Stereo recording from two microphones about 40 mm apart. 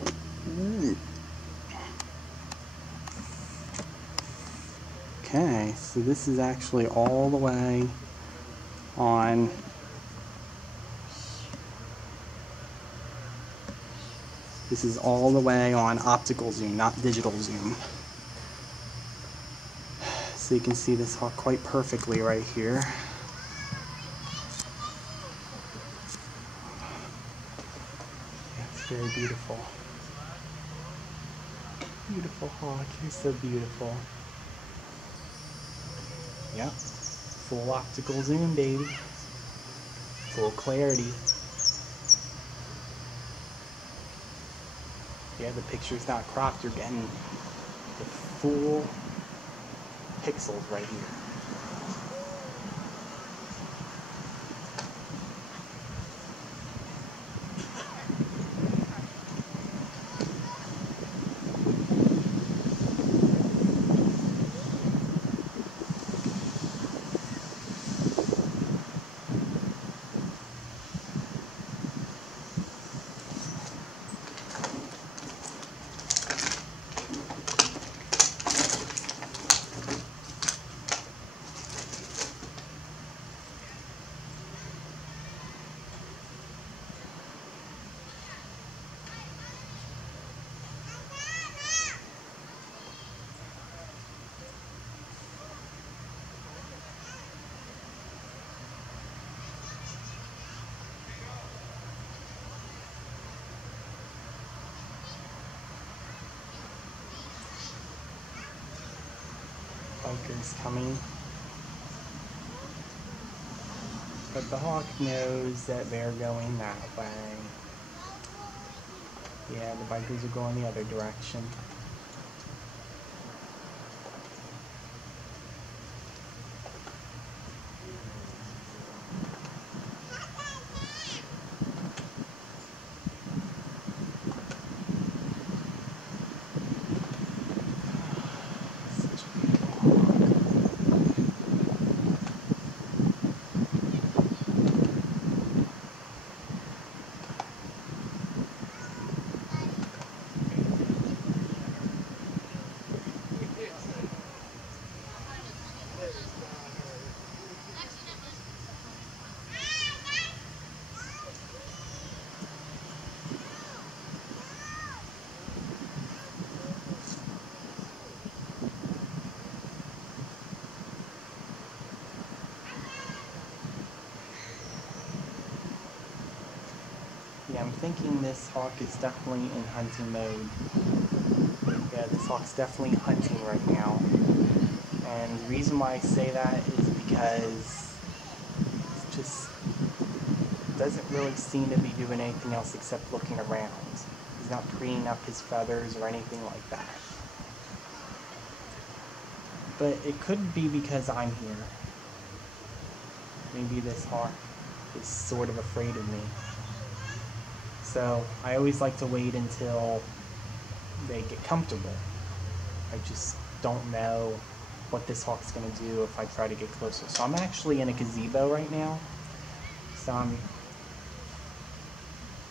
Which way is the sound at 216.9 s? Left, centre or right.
Centre.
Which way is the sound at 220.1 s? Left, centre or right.
Centre.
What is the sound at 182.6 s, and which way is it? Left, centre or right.
Speech, centre.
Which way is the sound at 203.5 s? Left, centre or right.
Centre.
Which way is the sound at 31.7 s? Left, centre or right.
Centre.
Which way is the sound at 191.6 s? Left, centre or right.
Centre.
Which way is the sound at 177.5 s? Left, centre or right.
Centre.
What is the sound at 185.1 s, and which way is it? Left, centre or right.
Speech, centre.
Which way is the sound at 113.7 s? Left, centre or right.
Centre.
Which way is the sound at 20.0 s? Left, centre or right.
Centre.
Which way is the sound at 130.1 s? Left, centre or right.
Centre.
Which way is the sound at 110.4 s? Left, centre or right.
Centre.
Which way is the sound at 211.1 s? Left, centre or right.
Centre.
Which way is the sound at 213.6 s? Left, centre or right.
Centre.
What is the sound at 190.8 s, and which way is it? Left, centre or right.
Speech, centre.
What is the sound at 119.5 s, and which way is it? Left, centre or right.
Speech, centre.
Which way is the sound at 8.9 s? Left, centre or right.
Centre.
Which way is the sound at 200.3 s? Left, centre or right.
Centre.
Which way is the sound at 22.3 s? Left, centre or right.
Centre.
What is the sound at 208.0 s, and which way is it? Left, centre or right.
Speech, centre.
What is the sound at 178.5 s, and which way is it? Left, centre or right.
Speech, centre.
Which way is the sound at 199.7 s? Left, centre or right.
Centre.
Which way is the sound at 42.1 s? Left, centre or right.
Centre.